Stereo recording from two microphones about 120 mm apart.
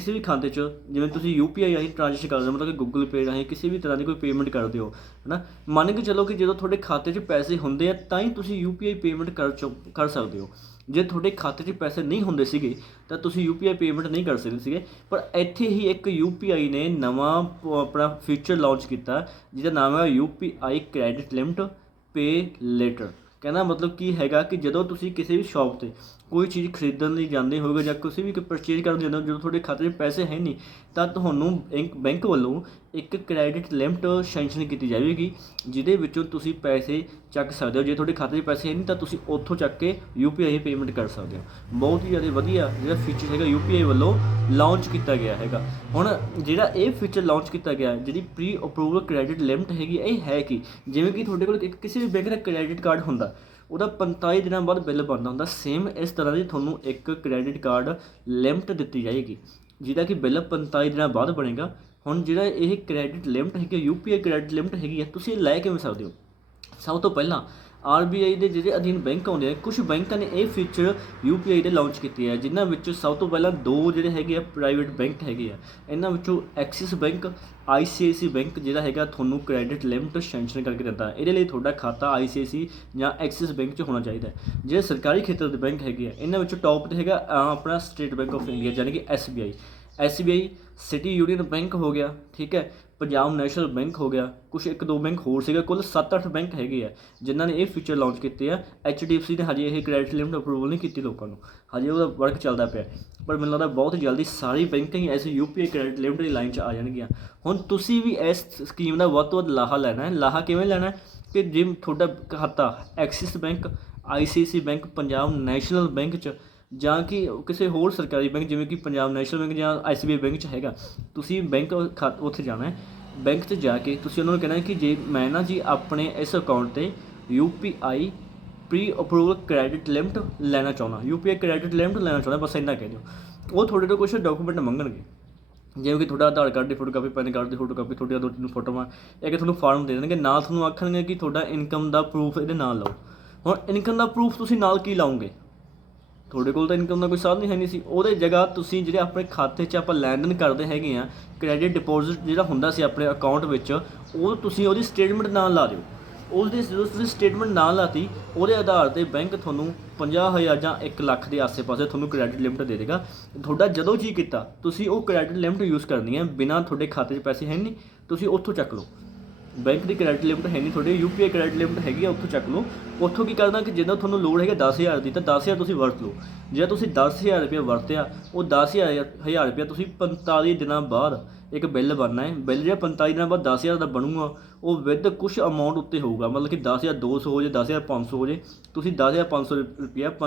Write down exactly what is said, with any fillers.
ਕਿਸੇ ਵੀ ਖਾਤੇ 'ਚ ਜਿਵੇਂ ਤੁਸੀਂ ਯੂ ਪੀ ਆਈ ਰਾਹੀਂ ਟ੍ਰਾਂਜੈਕਸ਼ਨ ਕਰਦੇ ਹੋ, ਮਤਲਬ ਕਿ ਗੂਗਲ ਪੇ ਰਾਹੀਂ ਕਿਸੇ ਵੀ ਤਰ੍ਹਾਂ ਦੀ ਕੋਈ ਪੇਮੈਂਟ ਕਰਦੇ ਹੋ, ਹੈ ਨਾ। ਮੰਨ ਕੇ ਚੱਲੋ ਕਿ ਜਦੋਂ ਤੁਹਾਡੇ ਖਾਤੇ 'ਚ ਪੈਸੇ ਹੁੰਦੇ ਆ ਤਾਂ ਹੀ ਤੁਸੀਂ ਯੂ ਪੀ ਆਈ ਪੇਮੈਂਟ ਕਰ ਚੁ ਕਰ ਸਕਦੇ ਹੋ। ਜੇ ਤੁਹਾਡੇ ਖਾਤੇ 'ਚ ਪੈਸੇ ਨਹੀਂ ਹੁੰਦੇ ਸੀਗੇ ਤਾਂ ਤੁਸੀਂ ਯੂ ਪੀ ਆਈ ਪੇਮੈਂਟ ਨਹੀਂ ਕਰ ਸਕਦੇ ਸੀਗੇ। ਪਰ ਇੱਥੇ ਹੀ ਇੱਕ ਯੂ ਪੀ ਆਈ ਨੇ ਨਵਾਂ ਆਪਣਾ ਫੀਚਰ ਲਾਂਚ ਕੀਤਾ ਜਿਹਦਾ ਨਾਮ ਹੈ ਯੂ ਪੀ ਆਈ ਕ੍ਰੈਡਿਟ ਲਿਮਟ ਪੇ ਲੇਟਰ। ਕਹਿੰਦਾ ਮਤਲਬ ਕੀ ਹੈਗਾ ਕਿ ਜਦੋਂ ਤੁਸੀਂ ਕਿਸੇ ਵੀ ਸ਼ੌਪ 'ਤੇ ਕੋਈ ਚੀਜ਼ ਖਰੀਦਣ ਲਈ ਜਾਂਦੇ ਹੋਗੇ ਜਾਂ ਕਿਸੇ ਵੀ ਕੋਈ ਪਰਚੇਜ਼ ਕਰਨ ਜਾਂਦੇ ਹੋ, ਜਦੋਂ ਤੁਹਾਡੇ ਖਾਤੇ 'ਚ ਪੈਸੇ ਹੈ ਨਹੀਂ ਤਾਂ ਤੁਹਾਨੂੰ ਬੈਂਕ ਬੈਂਕ ਵੱਲੋਂ ਇੱਕ ਕ੍ਰੈਡਿਟ ਲਿਮਟ ਸੈਂਕਸ਼ਨ ਕੀਤੀ ਜਾਵੇਗੀ ਜਿਹਦੇ ਵਿੱਚੋਂ ਤੁਸੀਂ ਪੈਸੇ ਚੱਕ ਸਕਦੇ ਹੋ। ਜੇ ਤੁਹਾਡੇ ਖਾਤੇ 'ਚ ਪੈਸੇ ਹੈ ਨਹੀਂ ਤਾਂ ਤੁਸੀਂ ਉੱਥੋਂ ਚੱਕ ਕੇ ਯੂ ਪੀ ਆਈ ਪੇਮੈਂਟ ਕਰ ਸਕਦੇ ਹੋ। ਬਹੁਤ ਹੀ ਜ਼ਿਆਦਾ ਵਧੀਆ ਜਿਹੜਾ ਫੀਚਰ ਹੈਗਾ ਯੂ ਪੀ ਆਈ ਵੱਲੋਂ ਲਾਂਚ ਕੀਤਾ ਗਿਆ ਹੈਗਾ। ਹੁਣ ਜਿਹੜਾ ਇਹ ਫੀਚਰ ਲਾਂਚ ਕੀਤਾ ਗਿਆ, ਜਿਹੜੀ ਪ੍ਰੀ ਅਪਰੂਵਲ ਕ੍ਰੈਡਿਟ ਲਿਮਟ ਹੈਗੀ, ਇਹ ਹੈ ਕਿ ਜਿਵੇਂ ਕਿ ਤੁਹਾਡੇ ਕੋਲ ਇੱਕ ਕਿਸੇ ਵੀ ਬੈਂਕ ਦਾ ਕ੍ਰੈਡਿਟ ਕਾਰਡ ਹੁੰਦਾ, ਉਹਦਾ ਪੰਤਾਲੀ ਦਿਨਾਂ ਬਾਅਦ ਬਿੱਲ ਬਣਦਾ ਹੁੰਦਾ, ਸੇਮ ਇਸ ਤਰ੍ਹਾਂ ਦੀ ਤੁਹਾਨੂੰ ਇੱਕ ਕ੍ਰੈਡਿਟ ਕਾਰਡ ਲਿਮਟ ਦਿੱਤੀ ਜਾਏਗੀ ਜਿਹਦਾ ਕਿ ਬਿੱਲ ਪੰਤਾਲੀ ਦਿਨਾਂ ਬਾਅਦ ਬਣੇਗਾ। ਹੁਣ ਜਿਹੜਾ ਇਹ ਕ੍ਰੈਡਿਟ ਲਿਮਟ ਹੈਗੀ, ਯੂ ਪੀ ਆਈ ਕ੍ਰੈਡਿਟ ਲਿਮਟ ਹੈਗੀ ਹੈ, ਤੁਸੀਂ ਲੈ ਕਿਵੇਂ ਸਕਦੇ ਹੋ? ਸਭ ਤੋਂ ਪਹਿਲਾਂ ਆਰ ਬੀ ਆਈ ਦੇ ਜਿਹੜੇ ਅਧੀਨ ਬੈਂਕ ਆਉਂਦੇ ਆ, ਕੁਛ ਬੈਂਕਾਂ ਨੇ ਇਹ ਫੀਚਰ ਯੂ ਪੀ ਆਈ ਦੇ ਲਾਂਚ ਕੀਤੇ ਹੈ, ਜਿਨ੍ਹਾਂ ਵਿੱਚੋਂ ਸਭ ਤੋਂ ਪਹਿਲਾਂ ਦੋ ਜਿਹੜੇ ਹੈਗੇ ਆ ਪ੍ਰਾਈਵੇਟ ਬੈਂਕ ਹੈਗੇ ਆ। ਇਹਨਾਂ ਵਿੱਚੋਂ ਐਕਸਿਸ ਬੈਂਕ, ਆਈ ਸੀ ਆਈ ਸੀ ਬੈਂਕ ਜਿਹੜਾ ਹੈਗਾ ਤੁਹਾਨੂੰ ਕ੍ਰੈਡਿਟ ਲਿਮਟ ਸੈਂਕਸ਼ਨ ਕਰਕੇ ਦਿੰਦਾ। ਇਹਦੇ ਲਈ ਤੁਹਾਡਾ ਖਾਤਾ ਆਈ ਸੀ ਆਈ ਸੀ ਜਾਂ ਐਕਸਿਸ ਬੈਂਕ 'ਚ ਹੋਣਾ ਚਾਹੀਦਾ। ਜਿਹੜੇ ਸਰਕਾਰੀ ਖੇਤਰ ਦੇ ਬੈਂਕ ਹੈਗੇ ਆ, ਇਹਨਾਂ ਵਿੱਚੋਂ ਟੌਪ 'ਤੇ ਹੈਗਾ ਆਪਣਾ ਸਟੇਟ ਬੈਂਕ ਆਫ ਇੰਡੀਆ ਯਾਨੀ ਕਿ S B I. S B I, city union bank ਹੋ ਗਿਆ, ਠੀਕ ਹੈ, ਪੰਜਾਬ ਨੈਸ਼ਨਲ ਬੈਂਕ ਹੋ ਗਿਆ, ਕੁਛ ਇੱਕ ਦੋ ਬੈਂਕ ਹੋਰ ਸੀਗਾ, ਕੁੱਲ ਸੱਤ ਅੱਠ ਬੈਂਕ ਹੈਗੇ ਆ ਜਿਨ੍ਹਾਂ ਨੇ ਇਹ ਫੀਚਰ ਲਾਂਚ ਕੀਤੇ ਆ। ਐਚ ਡੀ ਐਫ ਸੀ ਨੇ ਹਜੇ ਇਹ ਕ੍ਰੈਡਿਟ ਲਿਮਟ ਅਪਰੂਵਲ ਨਹੀਂ ਕੀਤੀ ਲੋਕਾਂ ਨੂੰ, ਹਜੇ ਉਹਦਾ ਵਰਕ ਚੱਲਦਾ ਪਿਆ, ਪਰ ਮੈਨੂੰ ਲੱਗਦਾ ਬਹੁਤ ਜਲਦੀ ਸਾਰੀ ਬੈਂਕਾਂ ਹੀ ਐਸੇ ਯੂ ਪੀ ਆਈ ਕ੍ਰੈਡਿਟ ਲਿਮਟ ਦੀ ਲਾਈਨ 'ਚ ਆ ਜਾਣਗੀਆਂ। ਹੁਣ ਤੁਸੀਂ ਵੀ ਇਸ ਸਕੀਮ ਦਾ ਵੱਧ ਤੋਂ ਵੱਧ ਲਾਹਾ ਲੈਣਾ ਹੈ। ਲਾਹਾ ਕਿਵੇਂ ਲੈਣਾ ਕਿ ਜੇ ਤੁਹਾਡਾ ਖਾਤਾ ਐਕਸਿਸ ਬੈਂਕ, ਆਈ ਸੀ ਆਈ ਸੀ ਬੈਂਕ, ਪੰਜਾਬ ਨੈਸ਼ਨਲ ਬੈਂਕ 'ਚ ਜਾਂ ਕਿ ਕਿਸੇ ਹੋਰ ਸਰਕਾਰੀ ਬੈਂਕ ਜਿਵੇਂ ਕਿ ਪੰਜਾਬ ਨੈਸ਼ਨਲ ਬੈਂਕ ਜਾਂ ਐਸ ਬੀ ਆਈ ਬੈਂਕ 'ਚ ਹੈਗਾ, ਤੁਸੀਂ ਬੈਂਕ ਖਾ ਉੱਥੇ ਜਾਣਾ ਹੈ। ਬੈਂਕ 'ਚ ਜਾ ਕੇ ਤੁਸੀਂ ਉਹਨਾਂ ਨੂੰ ਕਹਿਣਾ ਕਿ ਜੇ ਮੈਂ ਨਾ ਜੀ ਆਪਣੇ ਇਸ ਅਕਾਊਂਟ 'ਤੇ ਯੂ ਪੀ ਆਈ ਪ੍ਰੀ ਅਪਰੂਵਲ ਕ੍ਰੈਡਿਟ ਲਿਮਟ ਲੈਣਾ ਚਾਹੁੰਦਾ, ਯੂ ਪੀ ਆਈ ਕ੍ਰੈਡਿਟ ਲਿਮਟ ਲੈਣਾ ਚਾਹੁੰਦਾ, ਬਸ ਇੰਨਾ ਕਹਿ ਦਿਓ। ਉਹ ਤੁਹਾਡੇ ਤੋਂ ਕੁਛ ਡਾਕੂਮੈਂਟ ਮੰਗਣਗੇ ਜਿਵੇਂ ਕਿ ਤੁਹਾਡਾ ਆਧਾਰ ਕਾਰਡ ਦੀ ਫੋਟੋ ਕਾਪੀ, ਪੈਨ ਕਾਰਡ ਦੀ ਫੋਟੋ ਕਾਪੀ, ਤੁਹਾਡੀਆਂ ਦੋ ਤਿੰਨ ਫੋਟੋਆਂ, ਇੱਕ ਤੁਹਾਨੂੰ ਫਾਰਮ ਦੇ ਦੇਣਗੇ, ਨਾਲ ਤੁਹਾਨੂੰ ਆਖਣਗੇ ਕਿ ਤੁਹਾਡਾ ਇਨਕਮ ਦਾ ਪ੍ਰੂਫ ਇਹਦੇ ਨਾਲ ਲਾਓ। ਹੁਣ ਇਨਕਮ ਦਾ ਪ੍ਰੂਫ ਤੁਸੀਂ ਨਾਲ ਕੀ ਲਾਓਗੇ? ਤੁਹਾਡੇ ਕੋਲ ਤਾਂ ਇਨਕਮ ਦਾ ਕੋਈ ਸਾਧਨ ਹੈ ਨਹੀਂ ਸੀ। ਉਹਦੇ ਜਗ੍ਹਾ ਤੁਸੀਂ ਜਿਹੜੇ ਆਪਣੇ ਖਾਤੇ 'ਚ ਆਪਾਂ ਲੈਣ ਦੇਣ ਕਰਦੇ ਹੈਗੇ ਆ, ਕ੍ਰੈਡਿਟ ਡਿਪੋਜ਼ਿਟ ਜਿਹੜਾ ਹੁੰਦਾ ਸੀ ਆਪਣੇ ਅਕਾਊਂਟ ਵਿੱਚ, ਉਹ ਤੁਸੀਂ ਉਹਦੀ ਸਟੇਟਮੈਂਟ ਨਾਲ ਲਾ ਦਿਓ। ਉਹਦੀ ਜਦੋਂ ਤੁਸੀਂ ਸਟੇਟਮੈਂਟ ਨਾਲ ਲਾਤੀ, ਉਹਦੇ ਆਧਾਰ 'ਤੇ ਬੈਂਕ ਤੁਹਾਨੂੰ ਪੰਜਾਹ ਹਜ਼ਾਰ ਜਾਂ ਇੱਕ ਲੱਖ ਦੇ ਆਸੇ ਪਾਸੇ ਤੁਹਾਨੂੰ ਕ੍ਰੈਡਿਟ ਲਿਮਟ ਦੇ ਦੇਗਾ। ਤੁਹਾਡਾ ਜਦੋਂ ਜੀ ਕੀਤਾ ਤੁਸੀਂ ਉਹ ਕ੍ਰੈਡਿਟ ਲਿਮਟ ਯੂਜ਼ ਕਰਨੀ ਹੈ, ਬਿਨਾਂ ਤੁਹਾਡੇ ਖਾਤੇ 'ਚ ਪੈਸੇ ਹੈ ਨਹੀਂ, ਤੁਸੀਂ ਉੱਥੋਂ ਚੱਕ ਲਓ। ਬੈਂਕ ਦੀ ਕ੍ਰੈਡਿਟ ਲਿਮਟ ਹੈ ਨਹੀਂ ਤੁਹਾਡੇ, ਯੂ ਪੀ ਆਈ ਕ੍ਰੈਡਿਟ ਲਿਮਟ ਹੈਗੀ ਆ, ਉੱਥੋਂ ਚੱਕ ਲਓ। ਉੱਥੋਂ ਕੀ ਕਰਨਾ ਕਿ ਜਦੋਂ ਤੁਹਾਨੂੰ ਲੋੜ ਹੈਗੀ ਦਸ ਹਜ਼ਾਰ ਦੀ ਤਾਂ ਦਸ ਹਜ਼ਾਰ ਤੁਸੀਂ ਵਰਤ ਲਓ। ਜੇ ਤੁਸੀਂ ਦਸ ਹਜ਼ਾਰ ਰੁਪਇਆ ਵਰਤਿਆ, ਉਹ ਦਸ ਹਜ਼ਾਰ ਹਜ਼ਾਰ ਰੁਪਇਆ ਤੁਸੀਂ ਪੰਤਾਲੀ ਦਿਨਾਂ ਬਾਅਦ ਇੱਕ ਬਿੱਲ ਬਣਨਾ ਹੈ। ਬਿੱਲ ਜਿਹੜਾ ਪੰਤਾਲੀ ਦਿਨਾਂ ਬਾਅਦ ਦਸ ਹਜ਼ਾਰ ਦਾ ਬਣੂਗਾ, ਉਹ ਵਿਦ ਕੁਛ ਅਮਾਊਂਟ ਉੱਤੇ ਹੋਊਗਾ, ਮਤਲਬ ਕਿ ਦਸ ਹਜ਼ਾਰ ਦੋ ਸੌ ਹੋ ਜਾਏ, ਦਸ ਹਜ਼ਾਰ ਪੰਜ ਸੌ ਹੋ ਜਾਏ, ਤੁਸੀਂ ਦਸ ਹਜ਼ਾਰ ਪੰਜ ਸੌ ਰੁਪਇਆ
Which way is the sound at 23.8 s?
15° left (ahead or behind).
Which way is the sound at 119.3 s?
Centre (ahead or behind).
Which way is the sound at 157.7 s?
5° left (ahead or behind).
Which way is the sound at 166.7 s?
10° left (ahead or behind).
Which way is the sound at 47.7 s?
5° left (ahead or behind).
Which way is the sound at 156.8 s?
15° left (ahead or behind).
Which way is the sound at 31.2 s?
25° left (ahead or behind).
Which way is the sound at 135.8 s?
10° left (ahead or behind).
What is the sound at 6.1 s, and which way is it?
Speech, 10° left (ahead or behind).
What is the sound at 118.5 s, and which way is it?
Speech, centre (ahead or behind).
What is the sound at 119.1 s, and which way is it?
A man's voice, 15° left (ahead or behind).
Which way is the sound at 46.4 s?
10° left (ahead or behind).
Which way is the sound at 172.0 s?
15° left (ahead or behind).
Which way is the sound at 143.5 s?
15° left (ahead or behind).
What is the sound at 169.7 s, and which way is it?
Speech, 10° left (ahead or behind).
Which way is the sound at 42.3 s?
5° left (ahead or behind).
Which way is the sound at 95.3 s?
15° left (ahead or behind).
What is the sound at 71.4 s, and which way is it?
Speech, 10° left (ahead or behind).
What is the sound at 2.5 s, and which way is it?
Speech, 5° left (ahead or behind).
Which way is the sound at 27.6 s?
15° left (ahead or behind).